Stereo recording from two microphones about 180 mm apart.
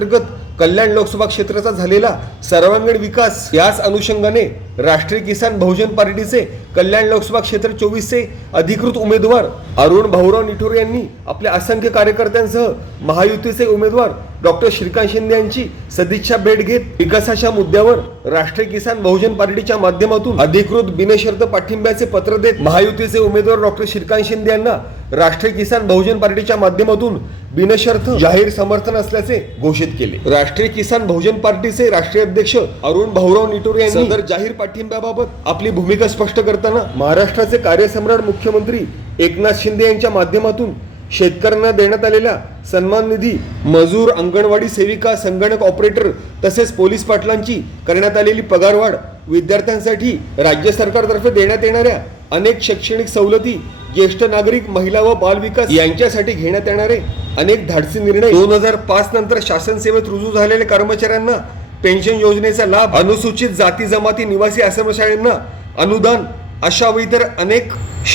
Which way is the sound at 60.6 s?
35° right (ahead or behind).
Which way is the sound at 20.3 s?
25° right (ahead or behind).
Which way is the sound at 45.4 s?
25° right (ahead or behind).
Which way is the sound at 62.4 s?
35° right (ahead or behind).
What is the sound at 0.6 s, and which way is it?
A man's voice, 20° right (ahead or behind).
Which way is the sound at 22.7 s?
20° right (ahead or behind).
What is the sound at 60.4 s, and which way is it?
A man's voice, 50° right (ahead or behind).